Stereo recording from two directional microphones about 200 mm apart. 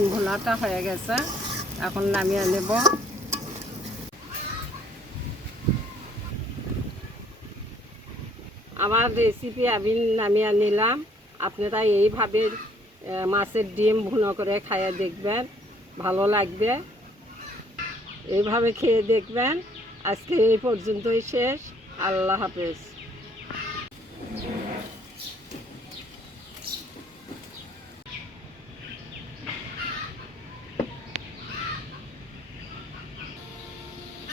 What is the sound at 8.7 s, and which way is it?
Speech, 10° right (ahead or behind).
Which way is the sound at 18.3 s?
15° right (ahead or behind).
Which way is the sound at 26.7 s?
50° right (ahead or behind).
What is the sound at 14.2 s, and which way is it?
Speech, 15° right (ahead or behind).